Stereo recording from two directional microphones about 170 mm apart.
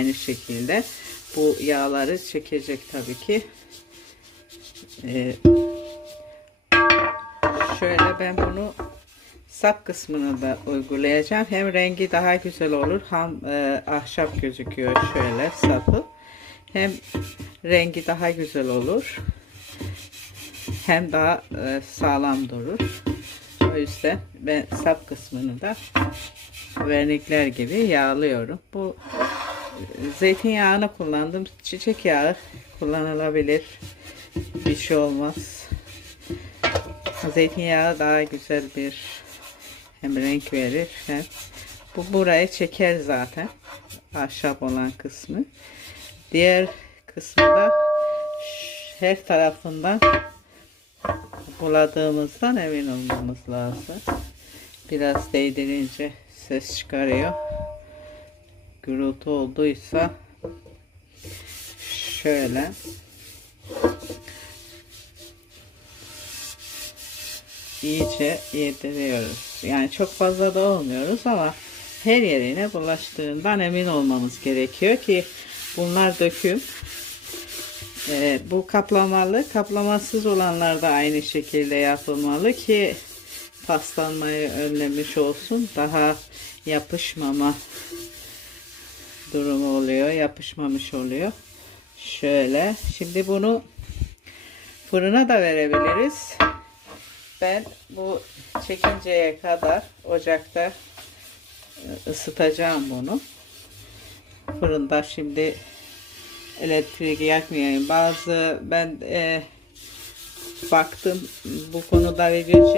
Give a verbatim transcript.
Aynı şekilde bu yağları çekecek tabii ki. Ee, şöyle ben bunu sap kısmını da uygulayacağım. Hem rengi daha güzel olur, hem e, ahşap gözüküyor şöyle sapı. Hem rengi daha güzel olur, hem daha e, sağlam durur. O yüzden ben sap kısmını da vernikler gibi yağlıyorum. Bu zeytinyağını kullandım. Çiçek yağı kullanılabilir. Bir şey olmaz. Zeytinyağı daha güzel bir hem renk verir. Hem bu burayı çeker zaten. Ahşap olan kısmı. Diğer kısmında her tarafından buladığımızdan emin olmamız lazım. Biraz değdirince ses çıkarıyor. Gürültü olduysa şöyle iyice yediriyoruz. Yani çok fazla da olmuyoruz ama her yerine bulaştığından emin olmamız gerekiyor ki bunlar döküm. Ee, bu kaplamalı, kaplamasız olanlar da aynı şekilde yapılmalı ki paslanmayı önlemiş olsun. Daha yapışmama durumu oluyor, yapışmamış oluyor. Şöyle, şimdi bunu fırına da verebiliriz. Ben bu çekinceye kadar ocakta ısıtacağım bunu. Fırında şimdi elektrik yakmayayım. Bazı ben e, baktım bu konuda video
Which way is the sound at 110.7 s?
45° left (ahead or behind).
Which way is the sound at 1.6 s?
55° left (ahead or behind).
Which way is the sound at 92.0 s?
40° left (ahead or behind).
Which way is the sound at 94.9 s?
50° left (ahead or behind).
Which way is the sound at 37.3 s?
60° left (ahead or behind).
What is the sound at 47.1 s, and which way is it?
Music, 50° left (ahead or behind).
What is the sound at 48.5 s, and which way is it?
Stir, 55° left (ahead or behind).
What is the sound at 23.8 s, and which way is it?
Speech, 60° left (ahead or behind).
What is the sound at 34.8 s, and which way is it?
Speech, 50° left (ahead or behind).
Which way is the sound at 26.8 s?
60° left (ahead or behind).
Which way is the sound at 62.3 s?
60° left (ahead or behind).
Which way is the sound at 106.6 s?
40° left (ahead or behind).